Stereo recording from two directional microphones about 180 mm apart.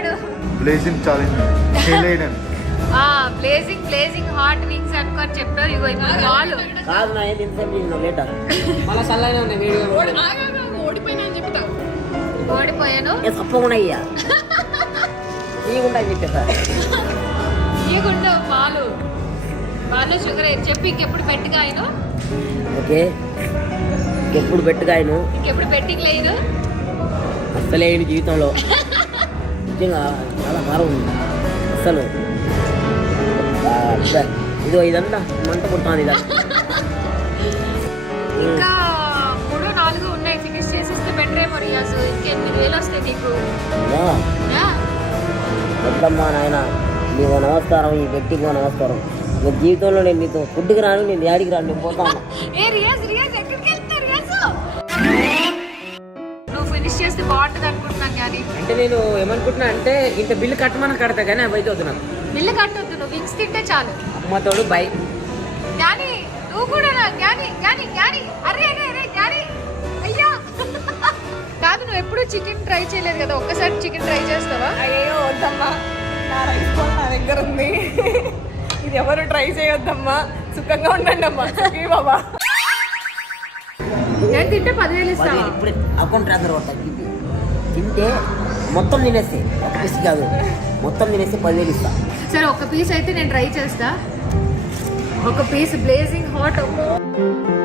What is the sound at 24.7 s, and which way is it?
Speech, 5° right (ahead or behind).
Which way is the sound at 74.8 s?
15° right (ahead or behind).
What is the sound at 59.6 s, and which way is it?
A woman's voice, centre (ahead or behind).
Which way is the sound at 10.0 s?
35° left (ahead or behind).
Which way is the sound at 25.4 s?
30° right (ahead or behind).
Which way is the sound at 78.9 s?
10° right (ahead or behind).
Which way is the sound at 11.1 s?
40° left (ahead or behind).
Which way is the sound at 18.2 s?
25° right (ahead or behind).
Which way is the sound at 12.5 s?
20° right (ahead or behind).